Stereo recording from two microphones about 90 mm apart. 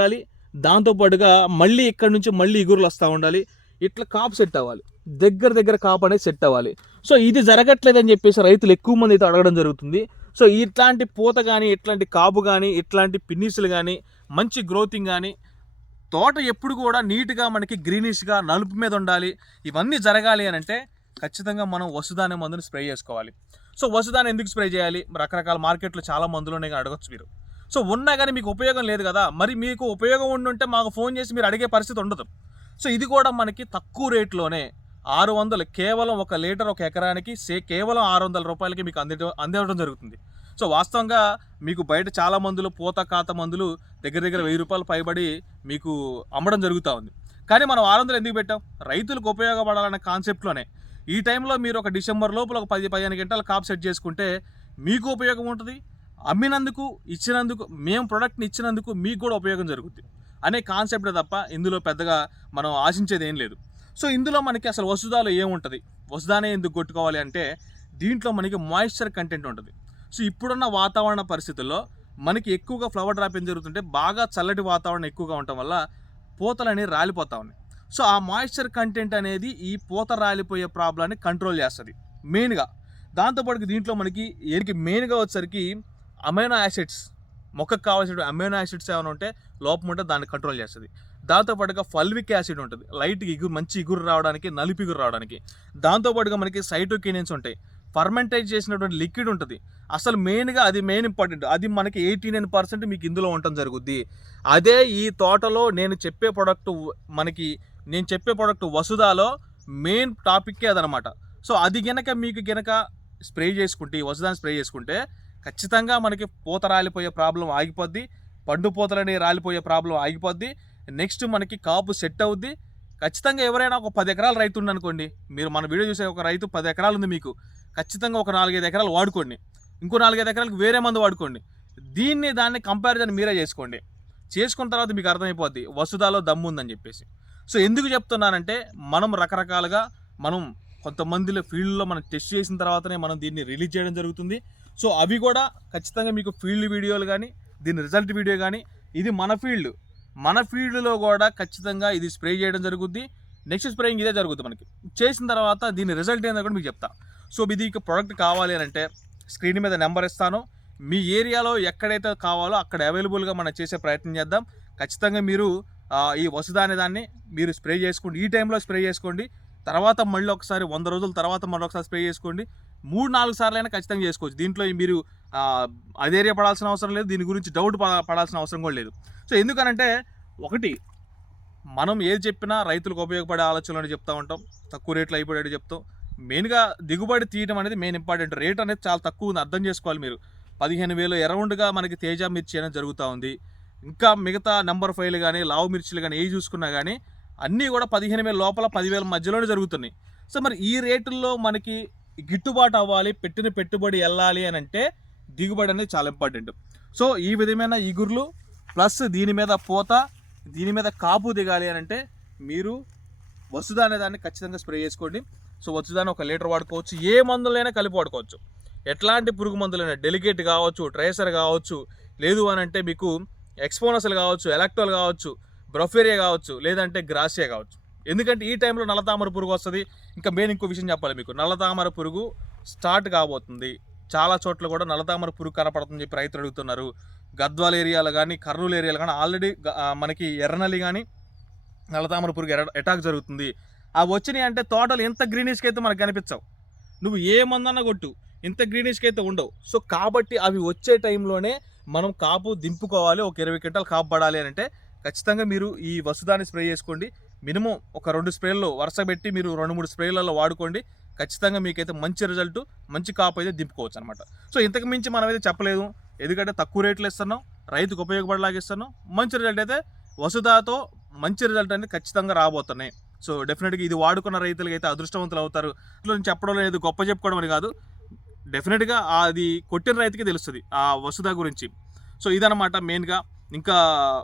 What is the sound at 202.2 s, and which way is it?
Speech, 45° left (ahead or behind).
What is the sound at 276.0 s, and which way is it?
Speech, 20° right (ahead or behind).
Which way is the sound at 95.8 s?
Centre (ahead or behind).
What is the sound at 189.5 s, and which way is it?
Speech, 5° left (ahead or behind).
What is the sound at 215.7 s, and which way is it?
A man's voice, 15° right (ahead or behind).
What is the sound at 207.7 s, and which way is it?
Speech, 45° right (ahead or behind).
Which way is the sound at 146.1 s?
15° left (ahead or behind).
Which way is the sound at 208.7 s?
35° right (ahead or behind).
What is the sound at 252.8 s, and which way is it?
A man's voice, 35° left (ahead or behind).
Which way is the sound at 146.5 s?
Centre (ahead or behind).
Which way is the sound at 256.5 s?
20° right (ahead or behind).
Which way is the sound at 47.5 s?
Centre (ahead or behind).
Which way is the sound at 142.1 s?
20° left (ahead or behind).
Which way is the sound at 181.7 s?
5° right (ahead or behind).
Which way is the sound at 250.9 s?
45° left (ahead or behind).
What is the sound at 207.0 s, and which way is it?
Speech, 20° right (ahead or behind).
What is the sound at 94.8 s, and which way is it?
Speech, 5° right (ahead or behind).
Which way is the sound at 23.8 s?
Centre (ahead or behind).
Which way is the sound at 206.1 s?
25° left (ahead or behind).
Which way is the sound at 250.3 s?
5° left (ahead or behind).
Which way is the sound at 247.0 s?
65° right (ahead or behind).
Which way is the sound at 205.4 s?
70° left (ahead or behind).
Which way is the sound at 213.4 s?
30° right (ahead or behind).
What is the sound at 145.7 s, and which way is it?
Speech, 35° left (ahead or behind).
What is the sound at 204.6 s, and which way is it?
Speech, 80° left.